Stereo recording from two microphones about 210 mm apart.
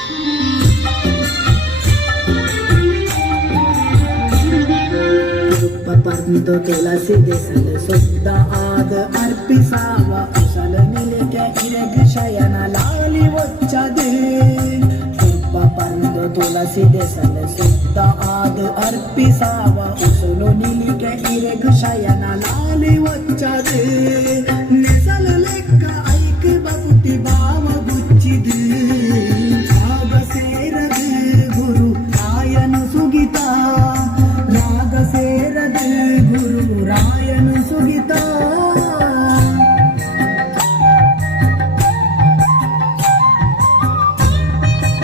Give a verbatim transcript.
Papando tulasi desal sodda ad arpisava usal nileke ireg shayana lali vachade papando tulasi desal sodda ad arpisava usal nileke ireg shayana lali vachade nesal lekka aik baputi bava guchide raga serade guru ayanu sugita raga serade guru rayanu sugita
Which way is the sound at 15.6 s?
30° right (ahead or behind).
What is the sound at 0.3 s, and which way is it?
Music, 60° right (ahead or behind).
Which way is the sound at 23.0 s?
40° right (ahead or behind).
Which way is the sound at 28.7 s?
60° right (ahead or behind).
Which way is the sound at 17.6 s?
25° right (ahead or behind).